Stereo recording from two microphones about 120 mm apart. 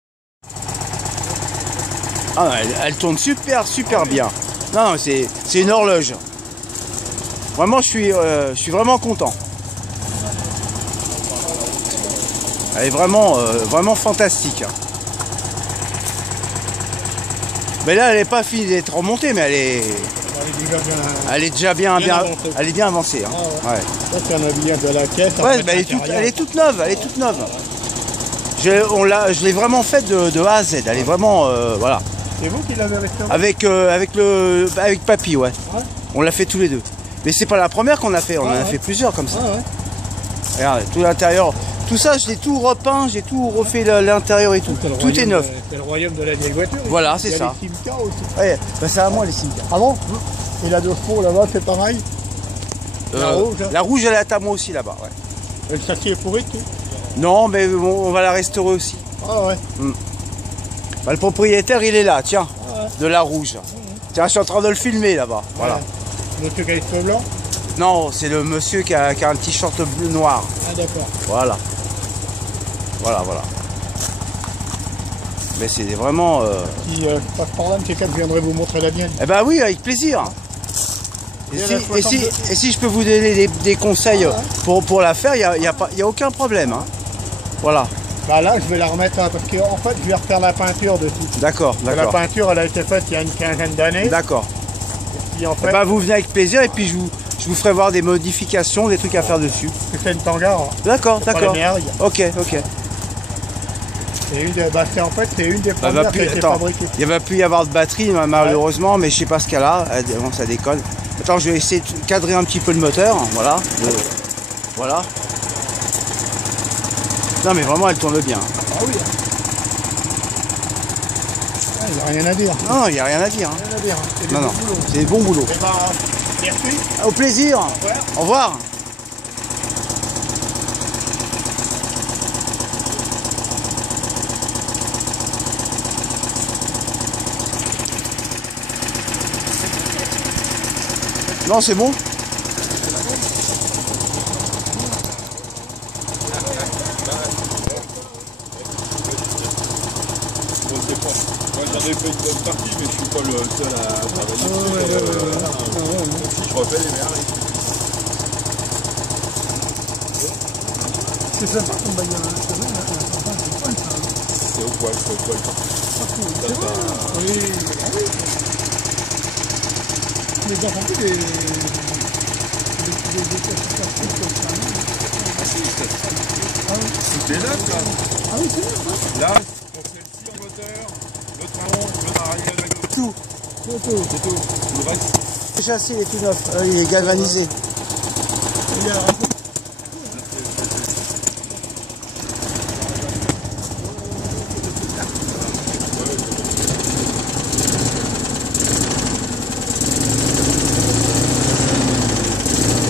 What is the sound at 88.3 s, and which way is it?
Speech, 70° right (ahead or behind).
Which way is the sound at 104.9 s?
70° right (ahead or behind).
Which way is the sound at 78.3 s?
55° right (ahead or behind).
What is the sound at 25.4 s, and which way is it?
Speech, 5° left (ahead or behind).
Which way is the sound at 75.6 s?
10° left (ahead or behind).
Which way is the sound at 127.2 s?
25° right (ahead or behind).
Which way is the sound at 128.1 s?
Centre (ahead or behind).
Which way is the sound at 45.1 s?
10° left (ahead or behind).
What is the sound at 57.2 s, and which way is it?
Speech, 5° left (ahead or behind).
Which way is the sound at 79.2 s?
Centre (ahead or behind).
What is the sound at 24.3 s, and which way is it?
Speech, 65° left (ahead or behind).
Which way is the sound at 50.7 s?
40° right (ahead or behind).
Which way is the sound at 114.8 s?
Centre (ahead or behind).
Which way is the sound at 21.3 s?
Centre (ahead or behind).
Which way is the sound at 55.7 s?
40° left (ahead or behind).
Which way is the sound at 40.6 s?
Centre (ahead or behind).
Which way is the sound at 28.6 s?
Centre (ahead or behind).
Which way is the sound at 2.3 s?
Centre (ahead or behind).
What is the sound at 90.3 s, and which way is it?
Speech, 60° right (ahead or behind).